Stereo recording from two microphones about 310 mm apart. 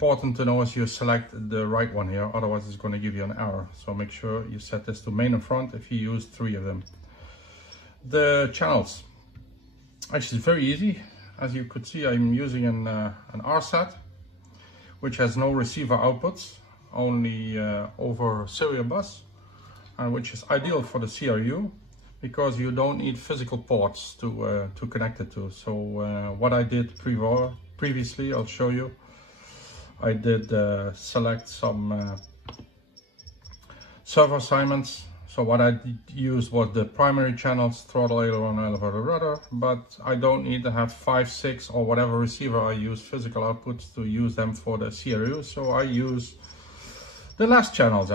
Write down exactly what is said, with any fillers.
important to know is you select the right one here, otherwise it's going to give you an error. So make sure you set this to main and front if you use three of them. The channels, actually it's very easy. As you could see, I'm using an, uh, an R SAT, which has no receiver outputs, only uh, over serial bus, and which is ideal for the C R U because you don't need physical ports to, uh, to connect it to. So uh, what I did pre previously, I'll show you. I did uh, select some uh, servo assignments. So what I used was the primary channels, throttle, aileron, elevator, rudder, but I don't need to have five, six or whatever receiver I use physical outputs to use them for the C R U. So I use the last channels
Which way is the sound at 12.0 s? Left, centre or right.
Centre.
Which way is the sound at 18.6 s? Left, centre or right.
Centre.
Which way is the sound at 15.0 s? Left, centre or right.
Centre.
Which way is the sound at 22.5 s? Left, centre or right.
Centre.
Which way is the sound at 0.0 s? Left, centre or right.
Centre.